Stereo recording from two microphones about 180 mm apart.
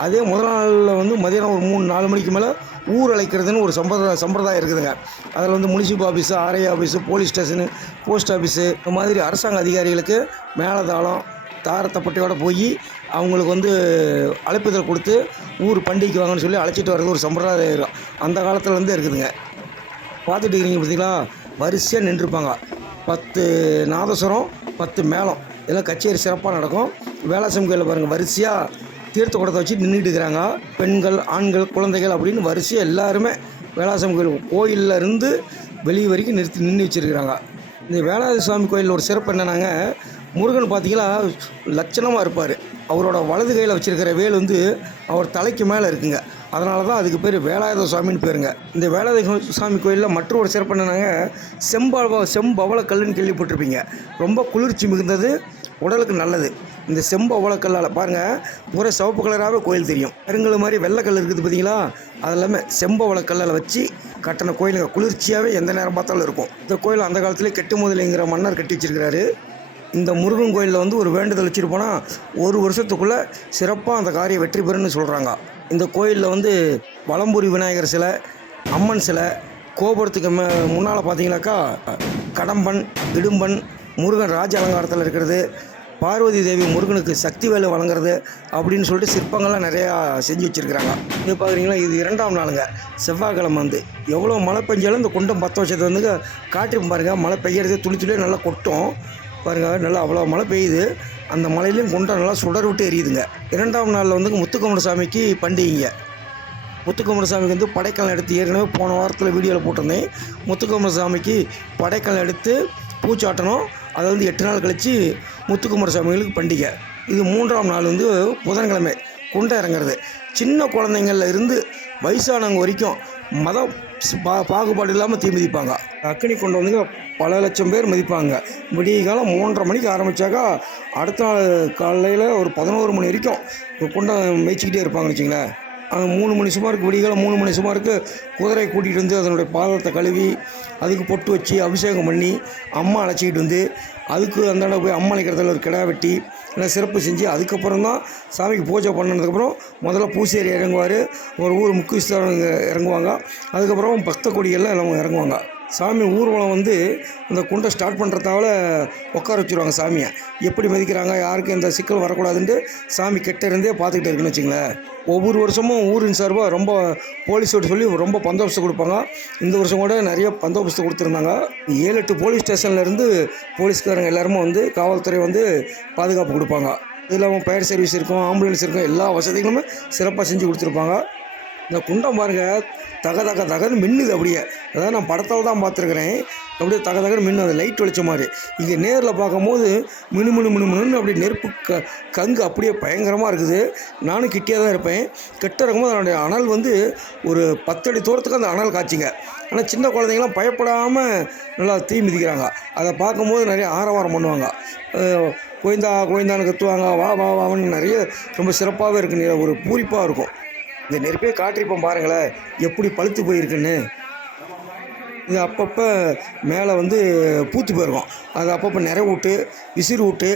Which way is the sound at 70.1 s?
10° right (ahead or behind).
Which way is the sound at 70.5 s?
20° right (ahead or behind).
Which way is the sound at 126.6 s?
25° right (ahead or behind).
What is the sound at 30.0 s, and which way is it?
Speech, 20° right (ahead or behind).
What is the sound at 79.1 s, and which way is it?
Speech, 25° right (ahead or behind).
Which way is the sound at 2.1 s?
25° right (ahead or behind).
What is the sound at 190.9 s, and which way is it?
Speech, 25° right (ahead or behind).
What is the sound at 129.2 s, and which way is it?
Speech, 10° right (ahead or behind).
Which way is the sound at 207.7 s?
25° right (ahead or behind).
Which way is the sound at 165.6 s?
10° right (ahead or behind).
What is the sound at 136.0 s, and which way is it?
Music, 10° right (ahead or behind).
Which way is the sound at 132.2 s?
25° right (ahead or behind).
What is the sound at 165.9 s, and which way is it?
Speech, 25° right (ahead or behind).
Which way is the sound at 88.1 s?
25° right (ahead or behind).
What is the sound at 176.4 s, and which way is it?
Speech, 25° right (ahead or behind).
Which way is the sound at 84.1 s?
25° right (ahead or behind).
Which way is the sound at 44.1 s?
25° right (ahead or behind).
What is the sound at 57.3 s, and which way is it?
Speech, 20° right (ahead or behind).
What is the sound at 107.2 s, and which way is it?
Speech, 25° right (ahead or behind).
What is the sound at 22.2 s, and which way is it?
Speech, 20° right (ahead or behind).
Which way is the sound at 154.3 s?
20° right (ahead or behind).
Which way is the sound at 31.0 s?
25° right (ahead or behind).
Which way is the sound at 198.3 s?
20° right (ahead or behind).